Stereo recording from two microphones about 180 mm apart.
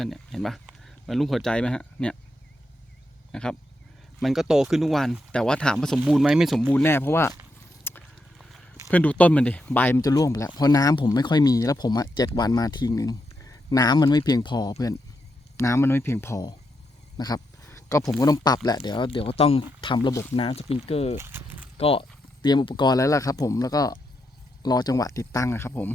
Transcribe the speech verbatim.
เนี่ยเห็นปะมันรูปหัวใจไหมฮะเนี่ยนะครับมันก็โตขึ้นทุกวันแต่ว่าถามว่าสมบูรณ์ไหมไม่สมบูรณ์แน่เพราะว่าเพื่อนดูต้นมันดิใบมันจะร่วงไปแล้วเพราะน้ำผมไม่ค่อยมีแล้วผมอะเจ็ดวันมาทีนึงน้ำมันไม่เพียงพอเพื่อนน้ำมันไม่เพียงพอนะครับก็ผมก็ต้องปรับแหละเดี๋ยวเดี๋ยวก็ต้องทำระบบน้ำสปริงเกอร์ก็เตรียมอุปกรณ์แล้วล่ะครับผมแล้วก็รอจังหวะติดตั้งนะครับผม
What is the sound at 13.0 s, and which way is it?
Speech, 20° left (ahead or behind).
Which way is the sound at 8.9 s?
10° left (ahead or behind).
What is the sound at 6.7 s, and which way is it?
Speech, 10° left (ahead or behind).